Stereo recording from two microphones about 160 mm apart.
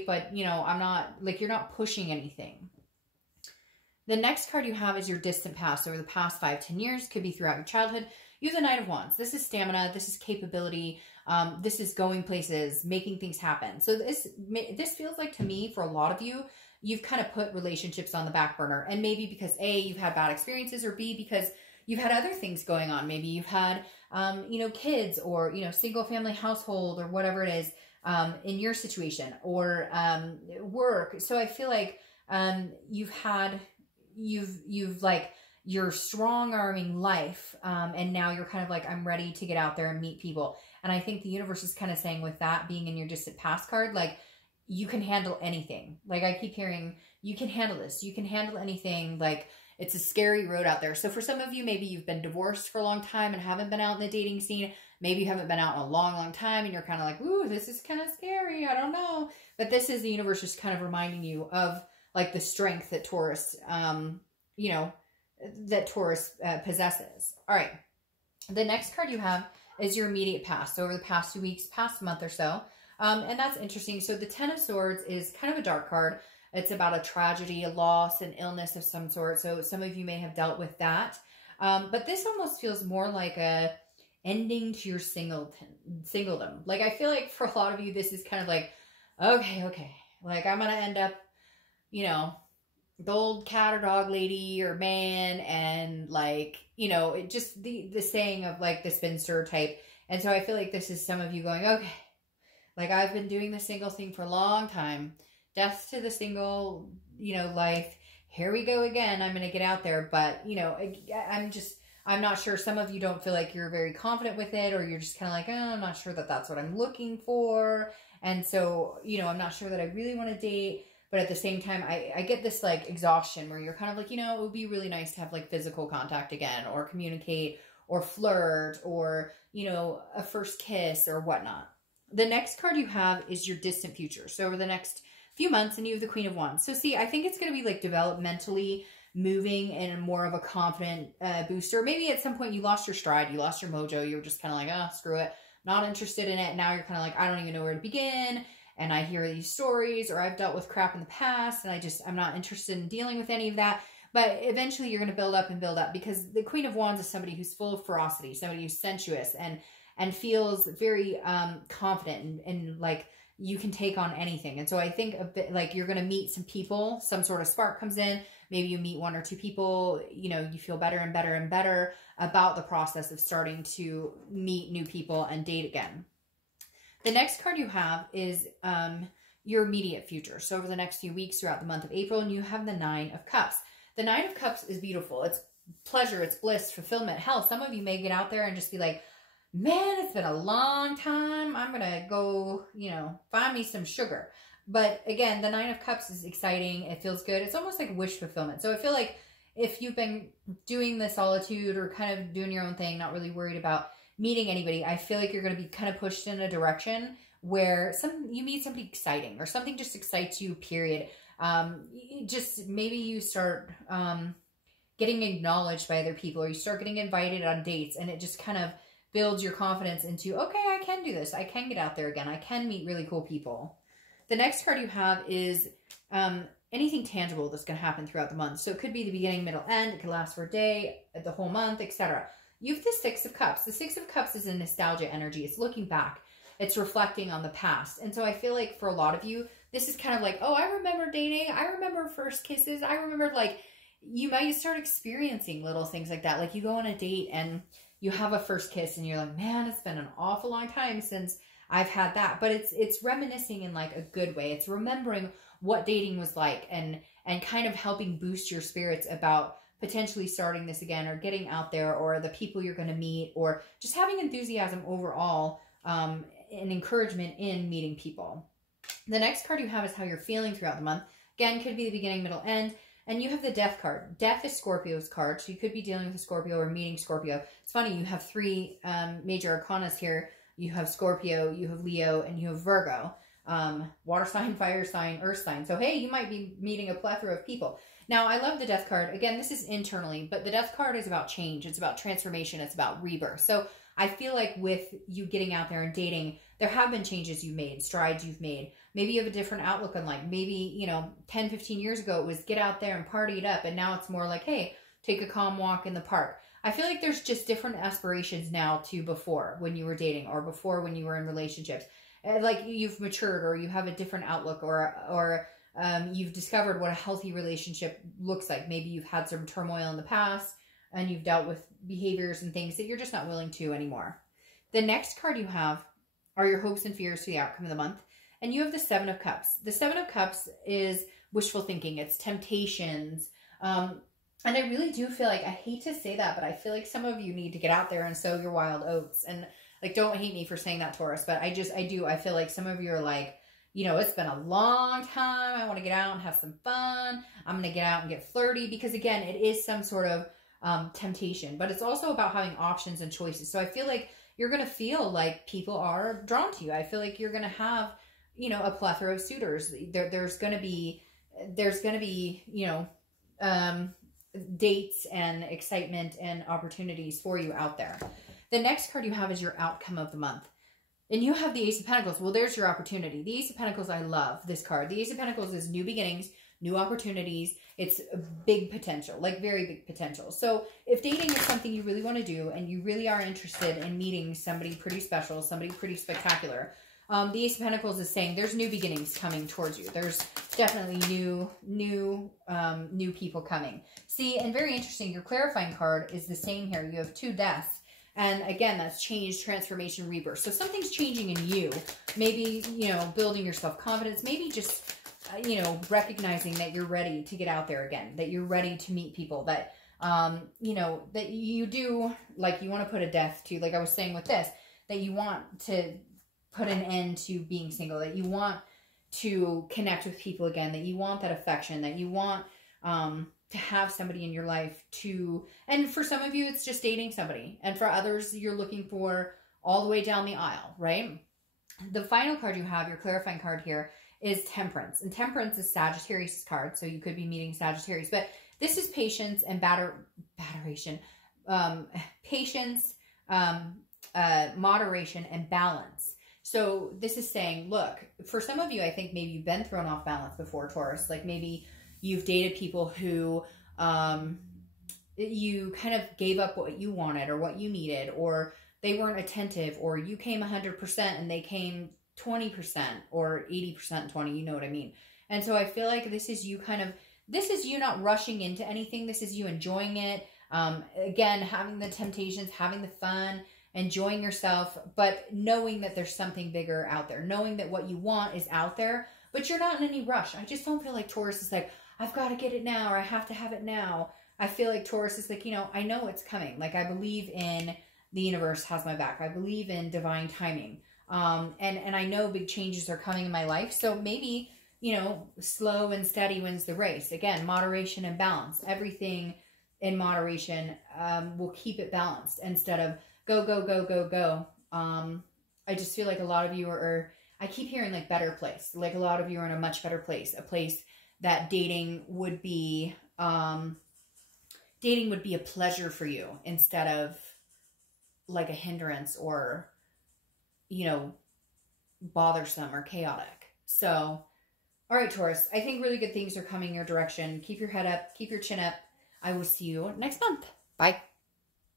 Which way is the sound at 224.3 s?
45° left (ahead or behind).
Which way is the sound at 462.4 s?
45° left (ahead or behind).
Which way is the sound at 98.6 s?
40° left (ahead or behind).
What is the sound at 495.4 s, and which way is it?
A woman's voice, 45° left (ahead or behind).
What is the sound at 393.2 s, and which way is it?
Speech, 30° left (ahead or behind).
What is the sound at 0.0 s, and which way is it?
Speech, 40° left (ahead or behind).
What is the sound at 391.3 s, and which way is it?
A woman's voice, 35° left (ahead or behind).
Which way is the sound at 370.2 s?
35° left (ahead or behind).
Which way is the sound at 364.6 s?
45° left (ahead or behind).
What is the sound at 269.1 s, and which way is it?
Speech, 40° left (ahead or behind).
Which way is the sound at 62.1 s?
40° left (ahead or behind).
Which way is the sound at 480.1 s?
40° left (ahead or behind).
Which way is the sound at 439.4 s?
40° left (ahead or behind).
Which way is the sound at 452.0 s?
40° left (ahead or behind).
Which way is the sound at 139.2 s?
40° left (ahead or behind).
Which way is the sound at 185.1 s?
60° left (ahead or behind).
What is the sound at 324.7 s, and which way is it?
Speech, 40° left (ahead or behind).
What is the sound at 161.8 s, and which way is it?
A woman's voice, 40° left (ahead or behind).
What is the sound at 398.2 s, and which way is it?
A woman's voice, 45° left (ahead or behind).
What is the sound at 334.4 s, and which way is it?
Speech, 40° left (ahead or behind).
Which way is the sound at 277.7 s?
35° left (ahead or behind).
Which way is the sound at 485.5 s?
45° left (ahead or behind).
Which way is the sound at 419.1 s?
45° left (ahead or behind).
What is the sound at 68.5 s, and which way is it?
Speech, 25° left (ahead or behind).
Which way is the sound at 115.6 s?
35° left (ahead or behind).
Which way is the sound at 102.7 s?
40° left (ahead or behind).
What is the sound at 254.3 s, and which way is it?
Speech, 40° left (ahead or behind).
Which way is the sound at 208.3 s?
35° left (ahead or behind).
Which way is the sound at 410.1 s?
25° left (ahead or behind).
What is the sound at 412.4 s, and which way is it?
A woman's voice, 45° left (ahead or behind).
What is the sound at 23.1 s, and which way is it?
A woman's voice, 40° left (ahead or behind).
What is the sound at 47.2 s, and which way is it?
A woman's voice, 35° left (ahead or behind).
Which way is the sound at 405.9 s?
35° left (ahead or behind).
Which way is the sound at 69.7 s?
35° left (ahead or behind).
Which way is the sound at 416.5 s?
30° left (ahead or behind).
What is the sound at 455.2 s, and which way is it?
Speech, 45° left (ahead or behind).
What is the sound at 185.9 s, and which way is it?
Speech, 45° left (ahead or behind).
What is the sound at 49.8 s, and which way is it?
Speech, 50° left (ahead or behind).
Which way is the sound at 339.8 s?
50° left (ahead or behind).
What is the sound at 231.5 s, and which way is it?
A woman's voice, 40° left (ahead or behind).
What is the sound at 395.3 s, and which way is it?
Speech, 25° left (ahead or behind).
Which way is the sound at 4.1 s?
40° left (ahead or behind).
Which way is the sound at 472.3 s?
40° left (ahead or behind).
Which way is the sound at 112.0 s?
40° left (ahead or behind).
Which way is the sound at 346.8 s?
40° left (ahead or behind).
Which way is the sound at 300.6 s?
40° left (ahead or behind).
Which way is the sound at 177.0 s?
40° left (ahead or behind).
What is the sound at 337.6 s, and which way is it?
Speech, 40° left (ahead or behind).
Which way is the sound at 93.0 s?
45° left (ahead or behind).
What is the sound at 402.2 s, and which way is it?
Speech, 40° left (ahead or behind).